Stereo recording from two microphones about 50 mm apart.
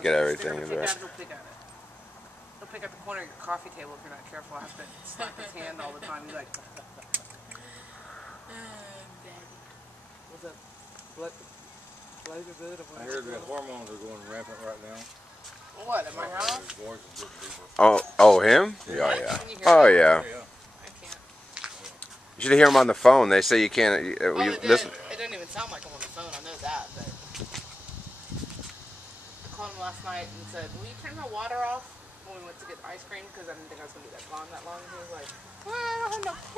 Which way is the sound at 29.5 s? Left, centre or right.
Centre.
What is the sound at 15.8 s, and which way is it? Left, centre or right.
Speech, right.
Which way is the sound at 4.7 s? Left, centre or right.
Right.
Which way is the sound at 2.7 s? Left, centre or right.
Right.